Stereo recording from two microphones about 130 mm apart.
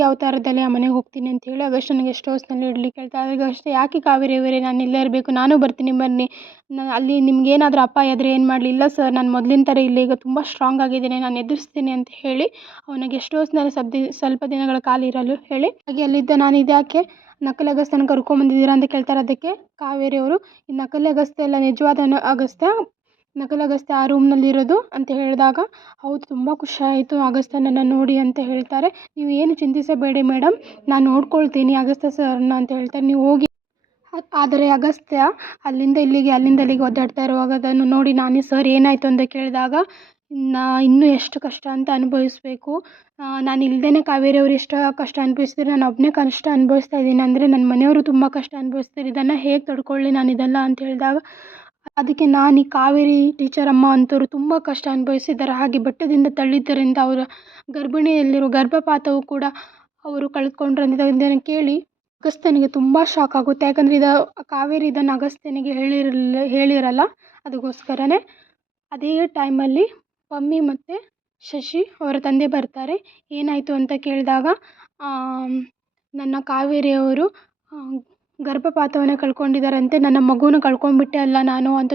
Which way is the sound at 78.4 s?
20° right (ahead or behind).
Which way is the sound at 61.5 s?
25° right (ahead or behind).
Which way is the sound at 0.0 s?
25° right (ahead or behind).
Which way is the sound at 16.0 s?
30° right (ahead or behind).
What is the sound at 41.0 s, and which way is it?
Speech, 15° right (ahead or behind).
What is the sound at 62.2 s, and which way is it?
A woman's voice, 35° right (ahead or behind).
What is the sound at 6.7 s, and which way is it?
A woman's voice, 20° right (ahead or behind).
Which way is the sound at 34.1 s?
35° right (ahead or behind).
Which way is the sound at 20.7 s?
25° right (ahead or behind).